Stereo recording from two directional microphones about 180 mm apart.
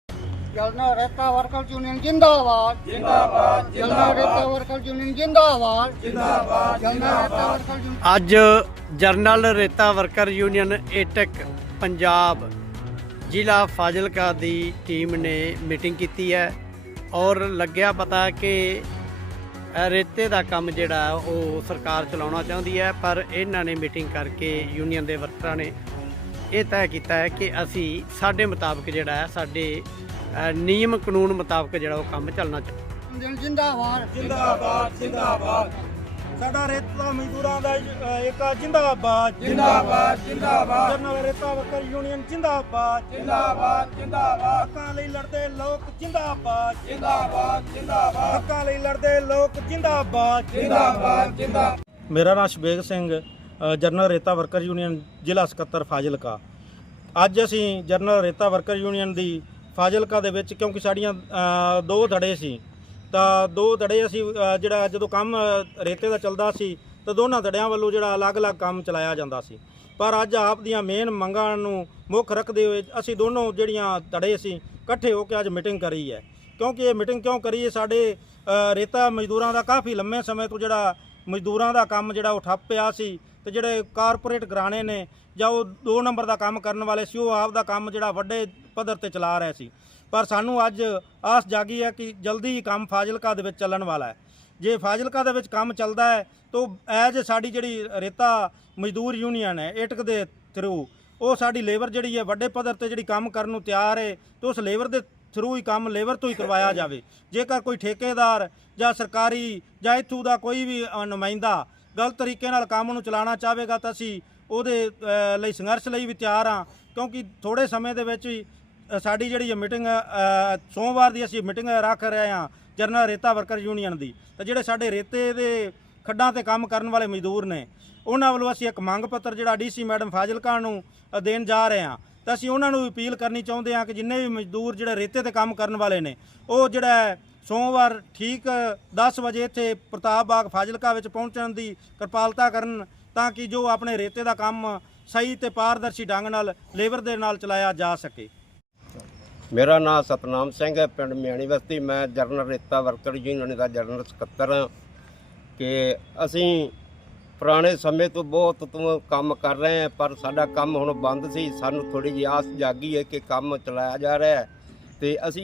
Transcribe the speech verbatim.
जलना रेता workers union जिंदाबाद जिंदाबाद जलना रेता वर्कर्स यूनियन जिंदाबाद जिंदाबाद जलना रेता वर्कर्स यूनियन। ਅੱਜ ਜਰਨਲ ਰੇਤਾ ਵਰਕਰ ਯੂਨੀਅਨ ਏਟਕ ਪੰਜਾਬ ਜ਼ਿਲ੍ਹਾ ਫਾਜ਼ਿਲਕਾ ਦੀ ਟੀਮ ਨੇ ਮੀਟਿੰਗ ਕੀਤੀ ਹੈ ਔਰ ਲੱਗਿਆ ਪਤਾ ਕਿ ਰੇਤੇ ਦਾ ਕੰਮ ਜਿਹੜਾ ਉਹ ਸਰਕਾਰ ਚਲਾਉਣਾ ਚਾਹੁੰਦੀ ਹੈ, ਪਰ ਇਹਨਾਂ ਨੇ ਮੀਟਿੰਗ ਕਰਕੇ ਯੂਨੀਅਨ ਦੇ ਵਰਕਰਾਂ ਨੇ ਇਹ ਤੈਅ ਕੀਤਾ ਹੈ ਕਿ ਅਸੀਂ ਸਾਡੇ ਮੁਤਾਬਕ ਜਿਹੜਾ ਹੈ ਸਾਡੇ ਨਿਯਮ ਕਾਨੂੰਨ ਮੁਤਾਬਕ ਜਿਹੜਾ ਉਹ ਕੰਮ ਚੱਲਣਾ ਚਾਹੀਦਾ। ਜਿੰਦਾਬਾਦ ਜਿੰਦਾਬਾਦ ਜਿੰਦਾਬਾਦ ਸਾਡਾ ਰੇਤਾ ਮਜ਼ਦੂਰਾਂ ਦਾ ਇੱਕ ਜਿੰਦਾਬਾਦ ਜਿੰਦਾਬਾਦ ਜਿੰਦਾਬਾਦ ਜਰਨਲ ਰੇਤਾ ਵਰਕਰ ਯੂਨੀਅਨ ਜਿੰਦਾਬਾਦ ਜਿੰਦਾਬਾਦ ਜਿੰਦਾਬਾਦ ਹੱਕਾਂ ਲਈ ਲੜਦੇ ਲੋਕ ਜਿੰਦਾਬਾਦ ਜਿੰਦਾਬਾਦ ਜਿੰਦਾਬਾਦ ਹੱਕਾਂ ਲਈ ਲੜਦੇ ਲੋਕ ਜਿੰਦਾਬਾਦ ਜਿੰਦਾਬਾਦ ਜਿੰਦਾਬਾਦ। ਮੇਰਾ ਨਾਮ ਸ਼ਬੇਗ ਸਿੰਘ, ਜਰਨਲ ਰੇਤਾ ਵਰਕਰ ਯੂਨੀਅਨ ਜ਼ਿਲ੍ਹਾ ਸਕੱਤਰ ਫਾਜ਼ਿਲਕਾ। ਅੱਜ ਅਸੀਂ ਜਰਨਲ ਰੇਤਾ ਵਰਕਰ ਯੂਨੀਅਨ ਦੀ ਫਾਜ਼ਿਲਕਾ ਦੇ ਵਿੱਚ, ਕਿਉਂਕਿ ਸਾਡੀਆਂ ਦੋ ਧੜੇ ਸੀ ਤਾਂ ਦੋ ਧੜੇ ਅਸੀਂ ਜਿਹੜਾ ਜਦੋਂ ਕੰਮ ਰੇਤੇ ਦਾ ਚੱਲਦਾ ਸੀ ਤਾਂ ਦੋਨਾਂ ਧੜਿਆਂ ਵੱਲੋਂ ਜਿਹੜਾ ਅਲੱਗ-ਅਲੱਗ ਕੰਮ ਚਲਾਇਆ ਜਾਂਦਾ ਸੀ, ਪਰ ਅੱਜ ਆਪ ਦੀਆਂ ਮੇਨ ਮੰਗਾਂ ਨੂੰ ਮੁੱਖ ਰੱਖਦੇ ਹੋਏ ਅਸੀਂ ਦੋਨੋਂ ਜਿਹੜੀਆਂ ਧੜੇ ਸੀ ਇਕੱਠੇ ਹੋ ਕੇ ਅੱਜ ਮੀਟਿੰਗ ਕਰੀ ਹੈ। ਕਿਉਂਕਿ ਇਹ ਮੀਟਿੰਗ ਕਿਉਂ ਕਰੀ ਹੈ, ਸਾਡੇ ਰੇਤਾ ਮਜ਼ਦੂਰਾਂ ਦਾ ਕਾਫੀ ਲੰਮੇ ਸਮੇਂ ਤੋਂ ਜਿਹੜਾ ਮਜ਼ਦੂਰਾਂ ਦਾ ਕੰਮ ਜਿਹੜਾ ਉਹ ਠੱਪ ਪਿਆ ਸੀ ਤੇ ਜਿਹੜੇ ਕਾਰਪੋਰੇਟ ਘਰਾਣੇ ਨੇ ਜਾਂ ਉਹ ਦੋ ਨੰਬਰ ਦਾ ਕੰਮ ਕਰਨ ਵਾਲੇ ਸੀ ਉਹ ਆਪ ਦਾ ਕੰਮ ਜਿਹੜਾ ਵੱਡੇ ਪੱਧਰ ਤੇ ਚਲਾ ਰਹੇ ਸੀ, ਪਰ ਸਾਨੂੰ ਅੱਜ ਆਸ ਜਾਗੀ ਹੈ ਕਿ ਜਲਦੀ ਹੀ ਕੰਮ ਫਾਜ਼ਿਲਕਾ ਦੇ ਵਿੱਚ ਚੱਲਣ ਵਾਲਾ ਹੈ। ਜੇ ਫਾਜ਼ਿਲਕਾ ਦੇ ਵਿੱਚ ਕੰਮ ਚੱਲਦਾ ਹੈ ਤਾਂ ਐਜ ਸਾਡੀ ਜਿਹੜੀ ਰੇਤਾ ਮਜ਼ਦੂਰ ਯੂਨੀਅਨ ਹੈ ਏਟਕ ਦੇ ਥਰੂ ਉਹ ਸਾਡੀ ਲੇਬਰ ਜਿਹੜੀ ਹੈ ਵੱਡੇ ਪੱਧਰ ਤੇ ਜਿਹੜੀ ਕੰਮ ਕਰਨ ਨੂੰ ਤਿਆਰ ਹੈ ਤਾਂ ਉਸ ਲੇਬਰ ਦੇ ਥਰੂ ਹੀ ਕੰਮ ਲੇਬਰ ਤੋਂ ਹੀ ਕਰਵਾਇਆ ਜਾਵੇ। ਜੇਕਰ ਕੋਈ ਠੇਕੇਦਾਰ ਜਾਂ ਸਰਕਾਰੀ ਜਾਂ ਇੱਥੋਂ ਦਾ ਕੋਈ ਵੀ ਨੁਮਾਇੰਦਾ ਗਲਤ ਤਰੀਕੇ ਨਾਲ ਕੰਮ ਨੂੰ ਚਲਾਉਣਾ ਚਾਹੇਗਾ ਤਾਂ ਅਸੀਂ ਉਹਦੇ ਲਈ ਸੰਘਰਸ਼ ਲਈ ਵੀ ਤਿਆਰ ਹਾਂ, ਕਿਉਂਕਿ ਥੋੜ੍ਹੇ ਸਮੇਂ ਦੇ ਵਿੱਚ ਹੀ ਸਾਡੀ ਜਿਹੜੀ ਮੀਟਿੰਗ ਸੋਮਵਾਰ ਦੀ ਅਸੀਂ ਮੀਟਿੰਗ ਰੱਖ ਰਹੇ ਹਾਂ ਜਰਨਲ ਰੇਤਾ ਵਰਕਰ ਯੂਨੀਅਨ ਦੀ, ਤਾਂ ਜਿਹੜੇ ਸਾਡੇ ਰੇਤੇ ਦੇ ਖੱਡਾਂ 'ਤੇ ਕੰਮ ਕਰਨ ਵਾਲੇ ਮਜ਼ਦੂਰ ਨੇ ਉਹਨਾਂ ਵੱਲੋਂ ਅਸੀਂ ਇੱਕ ਮੰਗ ਪੱਤਰ ਜਿਹੜਾ ਡੀ ਸੀ ਮੈਡਮ ਫਾਜ਼ਿਲਕਾ ਨੂੰ ਦੇਣ ਜਾ ਰਹੇ ਹਾਂ। ਤਾਂ ਅਸੀਂ ਉਹਨਾਂ ਨੂੰ ਅਪੀਲ ਕਰਨੀ ਚਾਹੁੰਦੇ ਹਾਂ ਕਿ ਜਿੰਨੇ ਵੀ ਮਜ਼ਦੂਰ ਜਿਹੜੇ ਰੇਤੇ 'ਤੇ ਕੰਮ ਕਰਨ ਵਾਲੇ ਨੇ ਉਹ ਜਿਹੜਾ ਸੋਮਵਾਰ ਠੀਕ ਦਸ ਵਜੇ ਇੱਥੇ ਪ੍ਰਤਾਪ ਬਾਗ ਫਾਜ਼ਿਲਕਾ ਵਿੱਚ ਪਹੁੰਚਣ ਦੀ ਕਿਰਪਾਲਤਾ ਕਰਨ, ਤਾਂ ਕਿ ਜੋ ਆਪਣੇ ਰੇਤੇ ਦਾ ਕੰਮ ਸਹੀ ਤੇ ਪਾਰਦਰਸ਼ੀ ਢੰਗ ਨਾਲ ਲੇਬਰ ਦੇ ਨਾਲ ਚਲਾਇਆ ਜਾ ਸਕੇ। ਮੇਰਾ ਨਾਮ ਸਤਨਾਮ ਸਿੰਘ ਹੈ, ਪਿੰਡ ਮਿਆਣੀ ਬਸਤੀ। ਮੈਂ ਜਰਨਲ ਰੇਤਾ ਵਰਕਰ ਯੂਨੀਅਨ ਦਾ ਜਰਨਲ ਸਕੱਤਰ ਹਾਂ। ਕਿ ਅਸੀਂ ਪੁਰਾਣੇ ਸਮੇਂ ਤੋਂ ਬਹੁਤ ਤੋਂ ਕੰਮ ਕਰ ਰਹੇ ਹਾਂ, ਪਰ ਸਾਡਾ ਕੰਮ ਹੁਣ ਬੰਦ ਸੀ। ਸਾਨੂੰ ਥੋੜ੍ਹੀ ਜਿਹੀ ਆਸ ਜਾਗੀ ਹੈ ਕਿ ਕੰਮ ਚਲਾਇਆ ਜਾ ਰਿਹਾ ਹੈ ਤੇ ਅਸੀਂ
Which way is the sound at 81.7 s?
30° left (ahead or behind).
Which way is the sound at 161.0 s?
30° left (ahead or behind).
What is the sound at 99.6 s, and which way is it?
Speech, 30° left (ahead or behind).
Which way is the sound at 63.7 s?
30° left (ahead or behind).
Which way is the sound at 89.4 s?
30° left (ahead or behind).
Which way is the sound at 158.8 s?
30° left (ahead or behind).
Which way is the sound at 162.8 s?
Centre (ahead or behind).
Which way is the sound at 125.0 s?
25° left (ahead or behind).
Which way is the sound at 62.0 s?
30° left (ahead or behind).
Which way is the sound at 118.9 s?
30° left (ahead or behind).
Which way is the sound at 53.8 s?
30° left (ahead or behind).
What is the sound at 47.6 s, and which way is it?
Speech, centre (ahead or behind).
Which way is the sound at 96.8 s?
25° left (ahead or behind).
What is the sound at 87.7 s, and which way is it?
Speech, 25° left (ahead or behind).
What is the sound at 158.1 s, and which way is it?
Speech, 5° left (ahead or behind).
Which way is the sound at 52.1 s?
25° left (ahead or behind).